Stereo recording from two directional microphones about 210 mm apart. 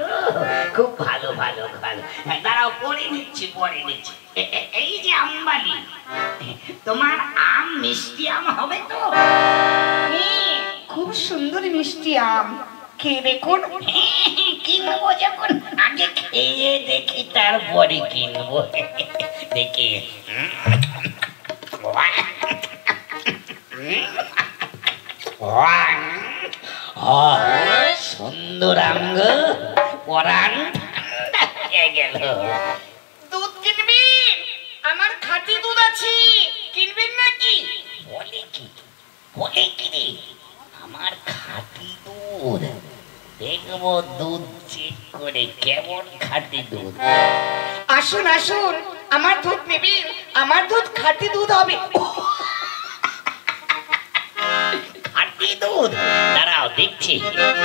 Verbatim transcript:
খুব ভালো ভালো ভালো দাঁড়াও পড়ে নিচ্ছি পড়ে নিচ্ছি এই যে আমবালি তোমার আম মিষ্টি আম হবে তো খুব সুন্দর মিষ্টি আম খেয়ে দেখুন কিনবো যখন আগে খেয়ে দেখি তারপরে কিনবো দেখি সুন্দর আম গো পরান ঠান্ডা হয়ে গেল দুধ কিনবেন আমার খাঁটি দুধ আছে কিনবেন নাকি বলে কি বলে কি রে আমার খাঁটি দুধ দেখবো দুধ চেক করে কেমন খাঁটি দুধ আসুন আসুন আমার দুধ নেবেন আমার দুধ খাঁটি দুধ হবে খাঁটি দুধ দাঁড়াও দেখছি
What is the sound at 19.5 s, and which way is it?
Speech, 15° left (ahead or behind).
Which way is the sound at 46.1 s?
40° left (ahead or behind).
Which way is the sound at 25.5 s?
50° left (ahead or behind).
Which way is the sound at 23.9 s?
50° left (ahead or behind).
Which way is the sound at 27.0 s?
45° left (ahead or behind).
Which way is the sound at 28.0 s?
40° left (ahead or behind).